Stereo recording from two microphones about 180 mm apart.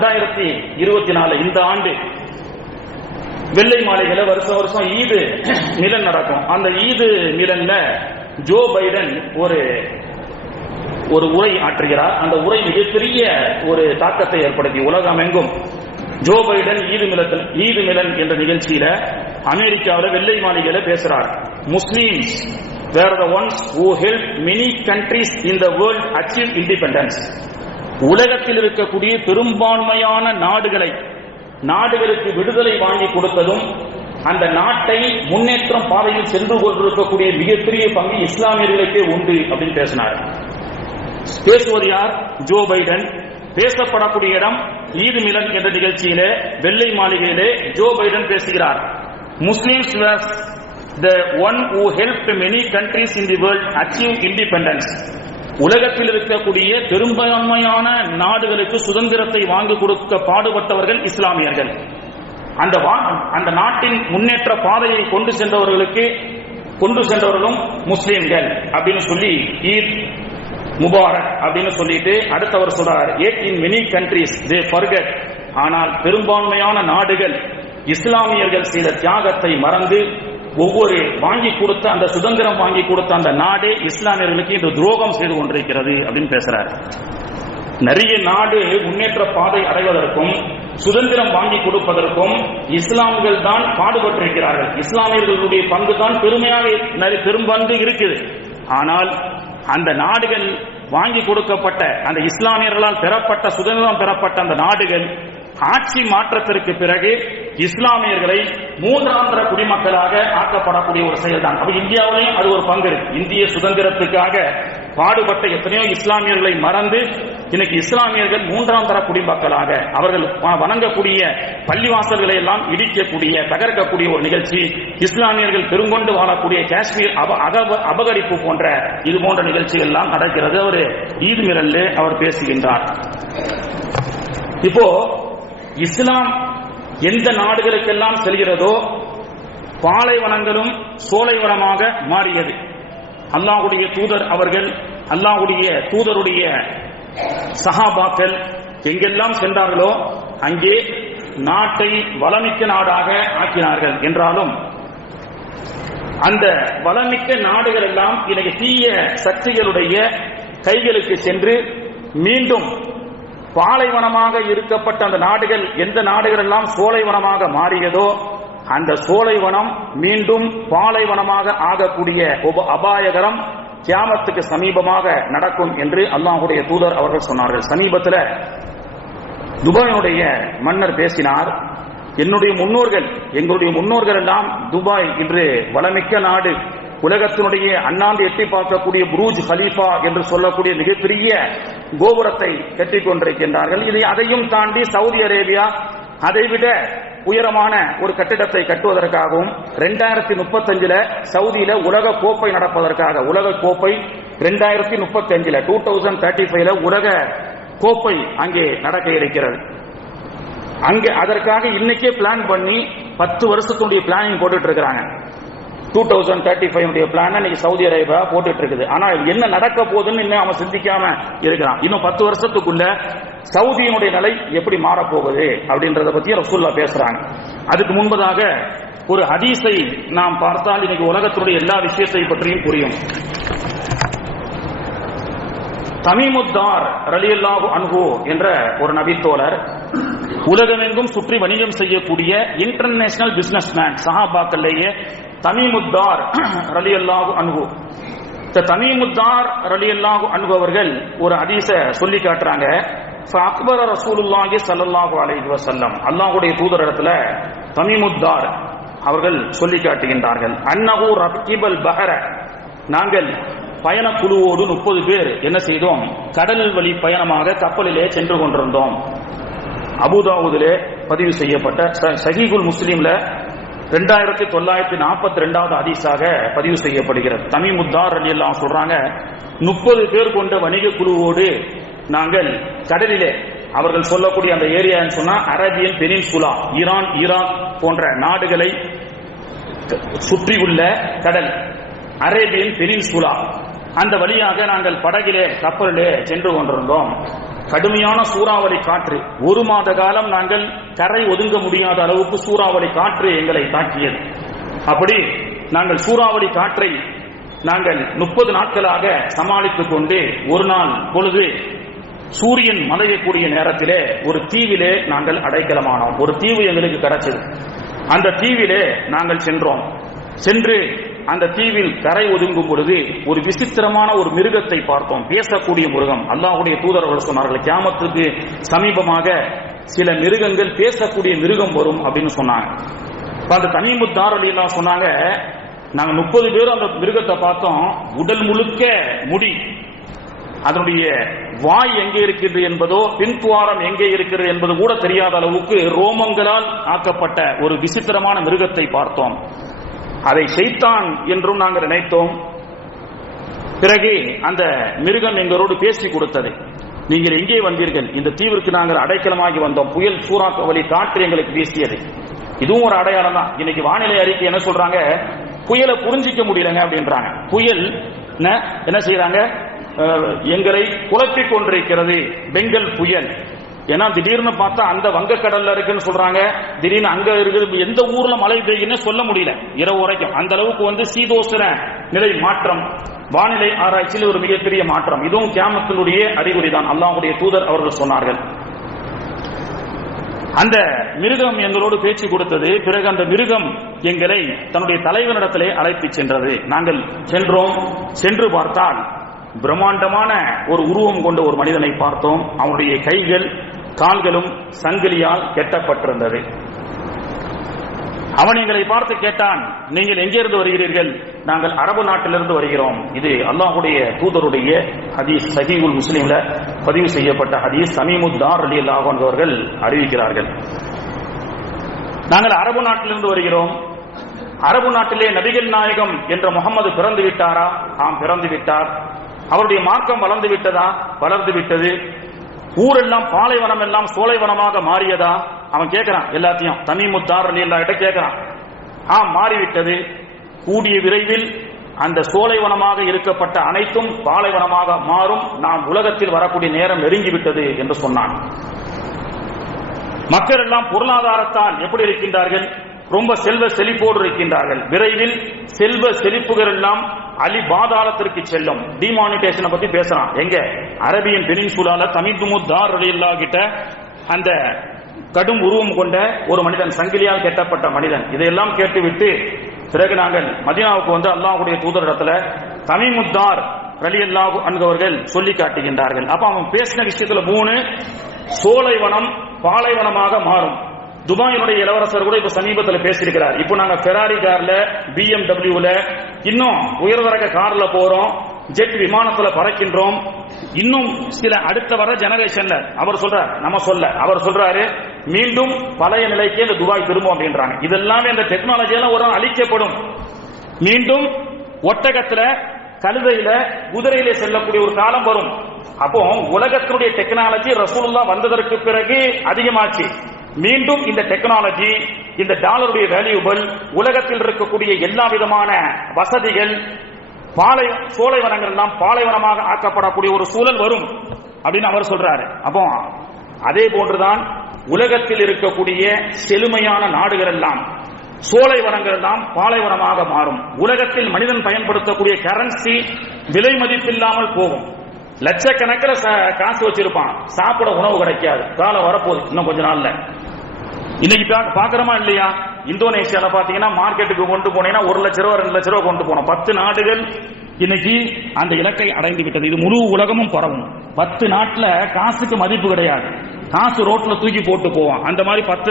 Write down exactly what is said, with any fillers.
இரண்டாயிரத்தி இருபத்தி நாலு இந்த ஆண்டு வெள்ளை மாளிகையில வருஷம் வருஷம் ஈது மிலன் நடக்கும். அந்த ஈது மிலன்ல ஜோ பைடன் ஒரு ஒரு உரை ஆற்றுகிறார். அந்த உரை மிகப்பெரிய ஒரு தாக்கத்தை ஏற்படுத்தி உலகம் எங்கும் ஜோ பைடன் ஈது மிலன் ஈது மிலன் என்ற நிகழ்ச்சியில அமெரிக்காவில் வெள்ளை மாளிகையில பேசுறார். Muslims were the ones who helped many countries in the world achieve independence. உலகத்தில் இருக்கக்கூடிய பெரும்பான்மையான நாடுகளை நாடுகளுக்கு விடுதலை வாங்கி கொடுத்ததும் அந்த நாட்டை முன்னேற்றம் பாதையில் சென்று கொண்டிருக்கக்கூடிய மிகப்பெரிய பங்கு இஸ்லாமியர்களுக்கே உண்டு அப்படின்னு பேசினார். பேசுவது யார்? Joe Biden. பேசப்படக்கூடிய இடம் ஈது மிலன் என்ற நிகழ்ச்சியிலே வெள்ளை மாளிகையிலே ஜோ பைடன் பேசுகிறார். Muslims were the one who helped many countries in the world achieve independence. உலகத்தில் இருக்கக்கூடிய பெரும்பான்மையான நாடுகளுக்கு சுதந்திரத்தை வாங்கி கொடுக்க பாடுபட்டவர்கள் இஸ்லாமியர்கள். அந்த அந்த நாட்டின் முன்னேற்ற பாதையை கொண்டு சென்றவர்களுக்கு கொண்டு சென்றவர்களும் முஸ்லிம்கள் அப்படின்னு சொல்லி ஈத் முபாரக் அப்படின்னு சொல்லிட்டு அடுத்தவர் சொல்றார், yet in many countries they forget. ஆனால் பெரும்பான்மையான நாடுகள் இஸ்லாமியர்கள் செய்த தியாகத்தை மறந்து ஒவ்வொரு வாங்கி கொடுத்த அந்த சுதந்திரம் வாங்கி கொடுத்த அந்த நாடே இஸ்லாமியர்களுக்கு இந்த துரோகம் செய்து கொண்டிருக்கிறது அப்படின்னு பேசுறார். நிறைய நாடு முன்னேற்ற பாதை அடைவதற்கும் சுதந்திரம் வாங்கி கொடுப்பதற்கும் இஸ்லாமியர்கள் தான் பாடுபட்டிருக்கிறார்கள். இஸ்லாமியர்களுடைய பங்கு தான் பெருமையாக பெரும்பங்கு இருக்குது. ஆனால் அந்த நாடுகள் வாங்கி கொடுக்கப்பட்ட அந்த இஸ்லாமியர்களால் பெறப்பட்ட சுதந்திரம் பெறப்பட்ட அந்த நாடுகள் ஆட்சி மாற்றத்திற்கு பிறகு இஸ்லாமியர்களை மூன்றாம் தர குடிமக்களாக ஆக்கப்படக்கூடிய ஒரு செயல் தான். அப்ப இந்தியாவிலையும் அது ஒரு பங்கு இருக்கு. இந்திய சுதந்திரத்துக்காக பாடுபட்ட எத்தனையோ இஸ்லாமியர்களை மறந்து இன்னைக்கு இஸ்லாமியர்கள் மூன்றாம் தர குடிமக்களாக அவர்கள் வணங்கக்கூடிய பள்ளிவாசல்களை எல்லாம் இடிக்கக்கூடிய தகர்க்கக்கூடிய ஒரு நிகழ்ச்சி, இஸ்லாமியர்கள் பெருங்கொண்டு வாழக்கூடிய காஷ்மீர் அபகரிப்பு போன்ற இது போன்ற நிகழ்ச்சிகள் எல்லாம் நடக்கிறது. அவர் ஈது மிலன்ல அவர் பேசுகின்றார். இப்போ இஸ்லாம் எந்த நாடுகளுக்கெல்லாம் செல்கிறதோ பாலைவனங்களும் சோலைவனமாக மாறியது. அல்லாஹ்வுடைய தூதர் அவர்கள் அல்லாஹ்வுடைய தூதருடைய சஹாபாக்கள் எங்கெல்லாம் சென்றார்களோ அங்கே நாட்டை வளமிக்க நாடாக ஆக்கினார்கள். என்றாலும் அந்த வளமிக்க நாடுகள் எல்லாம் இன்னைக்கு தீய சக்திகளுடைய கைகளுக்கு சென்று மீண்டும் பாலைவனமாக இருக்கப்பட்ட அந்த நாடுகள் எந்த நாடுகள் எல்லாம் சோலைவனமாக மாறியதோ அந்த சோலைவனம் மீண்டும் பாலைவனமாக ஆகக்கூடிய அபாயகரம் கியாமத்துக்கு சமீபமாக நடக்கும் என்று அல்லாஹ்வுடைய தூதர் அவர்கள் சொன்னார்கள். சமீபத்தில் துபாயினுடைய மன்னர் பேசினார். என்னுடைய முன்னோர்கள் எங்களுடைய முன்னோர்கள் எல்லாம் துபாய் இன்று வளமிக்க நாடு, உலகத்தினுடைய அண்ணாந்து எட்டி பார்க்கக்கூடிய புரூஜ் ஹலீஃபா என்று சொல்லக்கூடிய மிகப்பெரிய கோபுரத்தை கட்டிக் கொண்டிருக்கின்றார்கள். இதை அதையும் தாண்டி சவுதி அரேபியா அதைவிட உயரமான ஒரு கட்டிடத்தை கட்டுவதற்காகவும் இரண்டாயிரத்தி முப்பத்தி அஞ்சுல சவுதியில உலக கோப்பை நடப்பதற்காக உலக கோப்பை இரண்டாயிரத்தி முப்பத்தி அஞ்சுல டூ தௌசண்ட் தேர்ட்டி ஃபைவ்ல உலக கோப்பை அங்கே நடக்க இருக்கிறது. அங்கே அதற்காக இன்னைக்கே பிளான் பண்ணி பத்து வருஷத்துடைய பிளானிங் போட்டுட்டு இருக்கிறாங்க. Two thousand thirty five plan இன்னைக்கு சவுதி அரேபியா போட்டுட்டு இருக்குது. ஆனா என்ன நடக்க போகுதுன்னு இன்னும் அவன் சிந்திக்காம இருக்கிறான். இன்னும் பத்து வருஷத்துக்குள்ள சவுதியினுடைய நிலை எப்படி மாறப்போகுது அப்படின்றத பத்தி ரசூலுல்லாஹ் பேசுறாங்க. அதுக்கு முன்பதாக ஒரு ஹதீஸை நாம் பார்த்தால் இன்னைக்கு உலகத்தினுடைய எல்லா விஷயத்தை பற்றியும் புரியும். தமீமுத்தார் ரலியல்லாஹு அன்ஹு என்ற ஒரு நபித்தோழர் உலகமெங்கும் சுற்றி வணிகம் செய்யக்கூடிய இன்டர்நேஷனல் பிசினஸ் மேன். சஹாபாக்களிலேயே தமீமுத்தார் ரலியல்லாஹு அன்ஹு தமீமுத்தார் ரலியல்லாஹு அன்ஹு அவர்கள் ஒரு ஹதீஸை சொல்லி காட்டுறாங்க. அக்பர ரசூலுல்லாஹி ஸல்லல்லாஹு அலைஹி வஸல்லம் அல்லாஹ்வுடைய தூதர் இடத்துல தமீமுத்தார் அவர்கள் சொல்லி காட்டுகின்றார்கள். அன்னஹு ரகிபல் பஹர, நாங்கள் பயண குழுவோடு முப்பது பேர் என்ன செய்தோம், கடல் வழி பயணமாக கப்பலிலே சென்று கொண்டிருந்தோம். அபூதாவுதிலே பதிவு செய்யப்பட்ட சஹீஹுல் முஸ்லிம்ல ரெண்டாயிரத்தி தொள்ளாயிரத்தி நாற்பத்தி ரெண்டாவது ஹதீஸாக பதிவு செய்யப்படுகிறது. தமீமுத்தார் ரலியல்லாஹு அன்ஹு சொல்றாங்க, முப்பது பேர் கொண்ட வணிக குழுவோடு நாங்கள் கடலிலே, அவர்கள் சொல்லக்கூடிய அந்த ஏரியான்னு சொன்னா அரேபியன் பெனின்சுலா, ஈரான் ஈராக் போன்ற நாடுகளை சுற்றியுள்ள கடல் அரேபியன் பெனின்சுலா, அந்த வழியாக நாங்கள் படகிலே கப்பலிலே சென்று கொண்டிருந்தோம். கடுமையான சூறாவளி காற்று, ஒரு மாத காலம் நாங்கள் கரை ஒதுங்க முடியாத அளவுக்கு சூறாவளி காற்று எங்களை தாக்கியது. அப்படி நாங்கள் சூறாவளி காற்றை நாங்கள் முப்பது நாட்களாக சமாளித்துக் கொண்டு ஒரு நாள் பொழுது சூரியன் மறையக்கூடிய நேரத்திலே ஒரு தீவிலே நாங்கள் அடைக்கலமானோம். ஒரு தீவு எங்களுக்கு கிடைச்சது. அந்த தீவிலே நாங்கள் சென்றோம். சென்று அந்த தீவில் கரை ஒதுங்கும் பொழுது ஒரு விசித்திரமான ஒரு மிருகத்தை பார்த்தோம், பேசக்கூடிய மிருகம். அல்லாஹ்வுடைய தூதர் அவர்கள் சொன்னார்கள், கியாமத்துக்கு சமீபமாக சில மிருகங்கள் பேசக்கூடிய மிருகம் வரும் அப்படின்னு சொன்னாங்க. அந்த தமீமுத் தார் எல்லாம் சொன்னாங்க, நாங்க முப்பது பேரும் அந்த மிருகத்தை பார்த்தோம். உடல் முழுக்க முடி, அதனுடைய வாய் எங்கே இருக்கிறது என்பதோ பின்துவாரம் எங்கே இருக்கிறது என்பது கூட தெரியாத அளவுக்கு ரோமங்களால் ஆக்கப்பட்ட ஒரு விசித்திரமான மிருகத்தை பார்த்தோம். அதை ஷைத்தான் என்றும் நாங்கள் நினைத்தோம். பிறகு அந்த மிருகம் எங்களோடு பேசி கொடுத்தது, நீங்கள் எங்கே வந்தீர்கள்? இந்த தீவிற்கு நாங்கள் அடைக்கலமாகி வந்தோம். புயல் சூறாவளி காற்று எங்களுக்கு வீசியது. இதுவும் ஒரு அடையாளம் தான். இன்னைக்கு வானிலை அறிக்கை என்ன சொல்றாங்க, புயலை புரிஞ்சிக்க முடியலங்க அப்படின்றாங்க. புயல் என்ன செய்யறாங்க, எங்களை குழப்பிக் கொண்டிருக்கிறது பெங்கல் புயல். ஏன்னா திடீர்னு பார்த்தா அந்த வங்கக்கடல்ல இருக்குன்னு சொல்றாங்க, திடீர்னு அங்க இருக்கிறது, எந்த ஊர்ல மழை பெய்யுன்னு சொல்ல முடியல இரவு வரைக்கும். அந்த அளவுக்கு வந்து சீதோசன நிலை மாற்றம், வானிலை ஆராய்ச்சியில் ஒரு மிகப்பெரிய மாற்றம். இதுவும் கியாமத்தினுடைய அறிகுறி தான், அல்லாஹ்வுடைய தூதர் அவர்கள் சொன்னார்கள். அந்த மிருகம் எங்களோடு பேச்சு கொடுத்தது. பிறகு அந்த மிருகம் எங்களை தன்னுடைய தலைவனிடத்திலே அழைத்து சென்றது. நாங்கள் சென்றோம். சென்று பார்த்தால் பிரம்மாண்டமான ஒரு உருவம் கொண்ட ஒரு மனிதனை பார்த்தோம். அவனுடைய கைகள் கால்களும் சங்கிலியால் கெட்டப்பட்டிருந்தது. அவன் எங்களை பார்த்து கேட்டான், நீங்கள் எங்கிருந்து வருகிறீர்கள்? நாங்கள் அரபு நாட்டிலிருந்து வருகிறோம். இது அல்லாஹ்வுடைய தூதருடைய ஹதீஸ், சஹீஹுல் முஸ்லிம்ல பதிவு செய்யப்பட்ட ஹதீஸ். தமீமுத் தார் ரலியல்லாஹு அன்ஹு அவர்கள் அறிவிக்கிறார்கள், நாங்கள் அரபு நாட்டிலிருந்து வருகிறோம். அரபு நாட்டிலே நபிகள் நாயகம் என்ற முகமது பிறந்து விட்டாரா? ஆம், பிறந்து விட்டார். அவருடைய மார்க்கம் வளர்ந்து விட்டதா? வளர்ந்து விட்டது. ஊரெல்லாம் பாலைவனம் எல்லாம் சோலைவனமாக மாறியதா? அவன் கேட்கிறான் எல்லாத்தையும். தமீமுத் தார் ரலியல்லாஹு அன்ஹு கேட்கிறான். ஆம், மாறிவிட்டது. கூடிய விரைவில் அந்த சோலைவனமாக இருக்கப்பட்ட அனைத்தும் பாலைவனமாக மாறும். நாம் உலகத்தில் வரக்கூடிய நேரம் நெருங்கிவிட்டது என்று சொன்னான். மக்கள் எல்லாம் பொருளாதாரத்தால் எப்படி இருக்கின்றார்கள்? ரொம்ப செல்வ செழிப்போடு இருக்கின்றார்கள். விரைவில் செல்வ செழிப்புகள் எல்லாம் அலி பாதாளத்திற்கு செல்லும். டிமானிட்டேஷனை பத்தி பேசுறான். எங்க? அரேபியன் பெனின்சுலால தமீமுத் தார் ரலியல்லாஹு கிட்ட அந்த கடும் உருவம் கொண்ட ஒரு மனிதன், சங்கிலியால் கெட்டப்பட்ட மனிதன். இதையெல்லாம் கேட்டுவிட்டு பிறகு நாங்கள் மதீனாவுக்கு வந்து அல்லாஹ்வுடைய தூதரிடத்துல தமீமுத் தார் ரலியல்லாஹு அன்ஹு அவர்கள் சொல்லி காட்டுகின்றார்கள். அப்ப அவன் பேசின விஷயத்துல மூணு, சோலைவனம் பாலைவனமாக மாறும். துபாயினுடைய இளவரசர் கூட இப்ப சமீபத்தில் பேசியிருக்கிறார். இப்போ நாங்க ஃபெராரி கார்ல, பி எம் டபிள்யூல, இன்னும் உயர்தரக கார்ல போறோம், ஜெட் விமானத்துல பறக்கின்றோம். இன்னும் சில அடுத்த வர ஜெனரேஷன்ல அவர் சொல்றார், நம்ம சொல்ல அவர் சொல்றாரு, மீண்டும் பழைய நிலைக்கு இந்த துபாய் திரும்பும் அப்படின்றாங்க. இதெல்லாமே இந்த டெக்னாலஜி எல்லாம் ஒரு அழிக்கப்படும். மீண்டும் ஒட்டகத்துல, கழுதையில, குதிரையில செல்லக்கூடிய ஒரு காலம் வரும். அப்போ உலகத்தினுடைய டெக்னாலஜி ரசூலுல்லாஹ் வந்ததற்கு பிறகு அதிகமாச்சு. மீண்டும் இந்த டெக்னாலஜி, இந்த டாலருடைய வேல்யூபிள், உலகத்தில் இருக்கக்கூடிய எல்லா விதமான வசதிகள், பாலை சோலைவனங்கள் எல்லாம் பாலைவனமாக ஆக்கப்படக்கூடிய ஒரு சூழல் வரும் அப்படின்னு அவர் சொல்றாரு. அப்போ அதே போன்றுதான் உலகத்தில் இருக்கக்கூடிய செழுமையான நாடுகள் எல்லாம், சோலைவனங்கள் எல்லாம் பாலைவனமாக மாறும். உலகத்தில் மனிதன் பயன்படுத்தக்கூடிய கரன்சி விலை மதிப்பில்லாமல் போகும். லட்சக்கணக்கில் காசு வச்சிருப்பான், சாப்பிட உணவு கிடைக்காது. காலம் வரப்போகுது இன்னும் கொஞ்ச நாள்ல. இன்னைக்கு பாக்குறோமா இல்லையா? இந்தோனேஷியால பாத்தீங்கன்னா மார்க்கெட்டுக்கு கொண்டு போனீங்கன்னா ஒரு லட்ச ரூபா ரெண்டு லட்ச ரூபா கொண்டு போனோம். பத்து நாடுகள் இன்னைக்கு அந்த இலக்கை அடைந்து விட்டது. இது முழு உலகமும் பரவும். பத்து நாட்டுல காசுக்கு மதிப்பு கிடையாது. காசு ரோட்ல தூக்கி போட்டு போவான். அந்த மாதிரி பத்து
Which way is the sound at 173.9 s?
Centre (ahead or behind).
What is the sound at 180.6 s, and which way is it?
A man's voice, 15° left (ahead or behind).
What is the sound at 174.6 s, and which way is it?
A man's voice, 20° left (ahead or behind).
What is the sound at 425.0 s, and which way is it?
Speech, centre (ahead or behind).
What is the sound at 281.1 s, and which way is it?
A man's voice, centre (ahead or behind).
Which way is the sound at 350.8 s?
25° left (ahead or behind).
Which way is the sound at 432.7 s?
20° left (ahead or behind).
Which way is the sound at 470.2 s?
20° left (ahead or behind).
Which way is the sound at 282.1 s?
20° left (ahead or behind).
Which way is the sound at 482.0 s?
Centre (ahead or behind).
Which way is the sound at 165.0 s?
15° left (ahead or behind).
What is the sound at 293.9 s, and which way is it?
A man's voice, 25° left (ahead or behind).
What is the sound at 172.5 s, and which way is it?
A man's voice, 20° left (ahead or behind).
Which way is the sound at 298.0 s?
Centre (ahead or behind).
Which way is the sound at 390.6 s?
20° left (ahead or behind).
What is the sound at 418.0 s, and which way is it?
A man's voice, 25° left (ahead or behind).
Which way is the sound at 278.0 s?
25° left (ahead or behind).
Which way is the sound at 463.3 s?
35° left (ahead or behind).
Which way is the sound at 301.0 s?
25° left (ahead or behind).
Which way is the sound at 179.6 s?
20° left (ahead or behind).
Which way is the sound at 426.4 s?
20° left (ahead or behind).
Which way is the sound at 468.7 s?
Centre (ahead or behind).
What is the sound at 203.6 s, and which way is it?
A man's voice, 15° left (ahead or behind).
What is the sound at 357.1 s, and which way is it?
A man's voice, 25° left (ahead or behind).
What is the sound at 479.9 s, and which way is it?
A man's voice, 25° left (ahead or behind).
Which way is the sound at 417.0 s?
Centre (ahead or behind).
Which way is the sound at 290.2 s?
25° left (ahead or behind).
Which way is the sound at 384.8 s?
25° left (ahead or behind).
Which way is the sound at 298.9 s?
20° left (ahead or behind).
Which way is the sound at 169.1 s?
20° left (ahead or behind).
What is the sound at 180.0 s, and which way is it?
A man's voice, centre (ahead or behind).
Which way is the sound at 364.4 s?
25° left (ahead or behind).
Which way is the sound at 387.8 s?
Centre (ahead or behind).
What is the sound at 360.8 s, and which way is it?
A man's voice, 20° left (ahead or behind).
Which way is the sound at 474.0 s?
25° left (ahead or behind).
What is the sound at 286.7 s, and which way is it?
A man's voice, 20° left (ahead or behind).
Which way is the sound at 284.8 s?
Centre (ahead or behind).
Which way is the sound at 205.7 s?
20° left (ahead or behind).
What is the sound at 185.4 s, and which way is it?
A man's voice, 15° left (ahead or behind).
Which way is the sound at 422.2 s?
25° left (ahead or behind).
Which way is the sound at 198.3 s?
20° left (ahead or behind).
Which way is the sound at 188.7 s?
25° left (ahead or behind).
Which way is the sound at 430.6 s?
25° left (ahead or behind).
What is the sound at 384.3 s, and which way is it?
A man's voice, 10° left (ahead or behind).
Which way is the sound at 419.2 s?
25° left (ahead or behind).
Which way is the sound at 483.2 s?
25° left (ahead or behind).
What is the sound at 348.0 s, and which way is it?
A man's voice, 25° left (ahead or behind).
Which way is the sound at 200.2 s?
20° left (ahead or behind).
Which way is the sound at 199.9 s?
Centre (ahead or behind).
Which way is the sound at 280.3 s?
20° left (ahead or behind).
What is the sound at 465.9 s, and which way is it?
A man's voice, 15° left (ahead or behind).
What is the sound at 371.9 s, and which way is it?
A man's voice, 25° left (ahead or behind).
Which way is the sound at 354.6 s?
20° left (ahead or behind).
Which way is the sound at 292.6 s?
10° left (ahead or behind).